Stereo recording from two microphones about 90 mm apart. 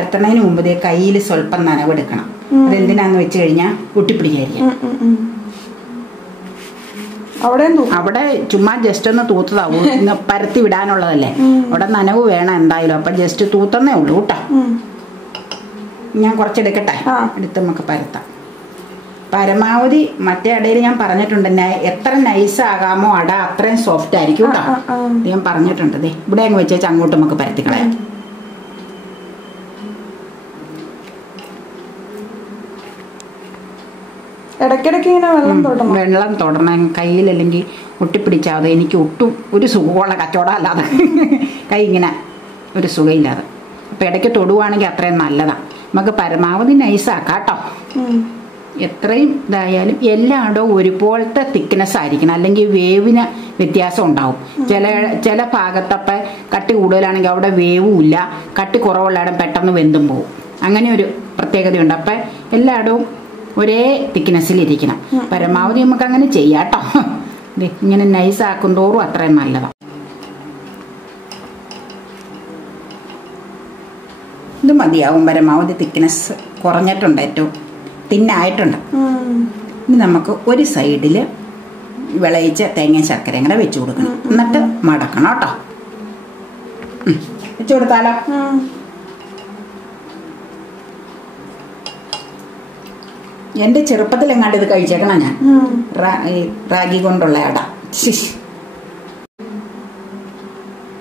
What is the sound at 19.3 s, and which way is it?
Speech, 50° right (ahead or behind).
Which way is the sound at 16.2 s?
45° right (ahead or behind).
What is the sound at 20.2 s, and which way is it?
A woman's voice, 50° right (ahead or behind).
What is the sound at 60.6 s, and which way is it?
A woman's voice, 65° right (ahead or behind).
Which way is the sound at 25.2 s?
55° right (ahead or behind).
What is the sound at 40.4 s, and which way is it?
A woman's voice, 60° right (ahead or behind).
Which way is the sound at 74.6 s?
30° right (ahead or behind).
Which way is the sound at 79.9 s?
25° right (ahead or behind).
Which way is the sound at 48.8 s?
55° right (ahead or behind).